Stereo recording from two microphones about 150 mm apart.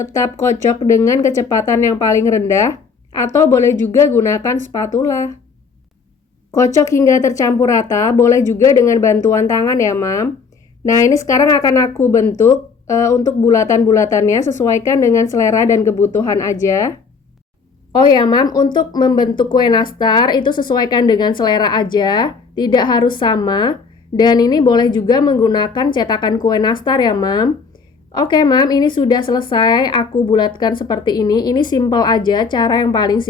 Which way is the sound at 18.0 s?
30° left (ahead or behind).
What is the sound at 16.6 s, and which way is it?
Speech, 20° left (ahead or behind).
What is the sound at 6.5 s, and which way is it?
Speech, 20° left (ahead or behind).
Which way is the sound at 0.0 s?
20° left (ahead or behind).